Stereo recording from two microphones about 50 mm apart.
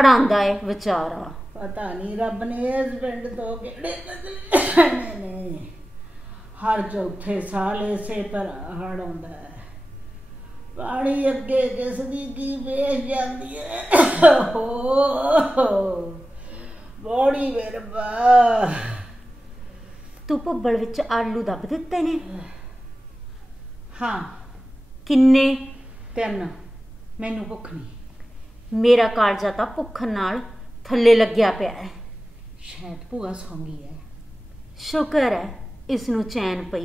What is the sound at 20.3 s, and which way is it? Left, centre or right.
A woman's voice, centre.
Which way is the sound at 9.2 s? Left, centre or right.
Right.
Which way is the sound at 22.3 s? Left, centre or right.
Centre.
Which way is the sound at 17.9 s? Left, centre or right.
Right.